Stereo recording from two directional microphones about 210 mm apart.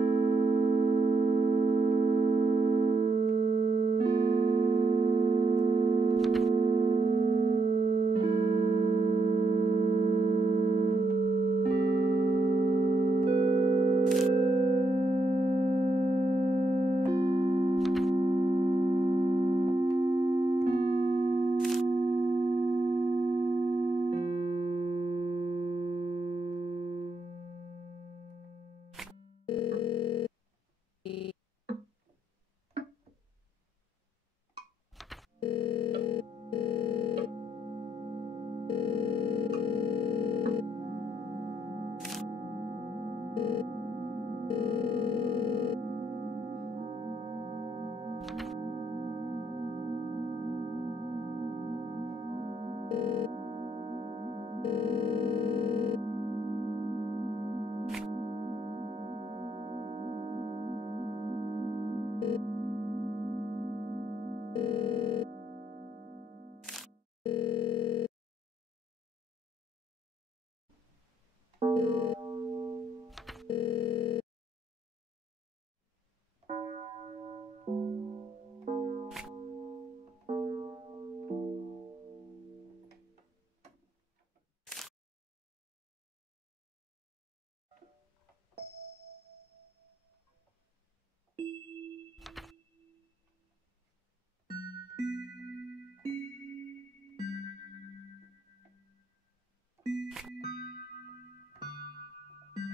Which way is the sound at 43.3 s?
25° left (ahead or behind).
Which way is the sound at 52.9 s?
25° left (ahead or behind).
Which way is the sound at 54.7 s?
25° left (ahead or behind).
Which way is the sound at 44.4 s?
25° left (ahead or behind).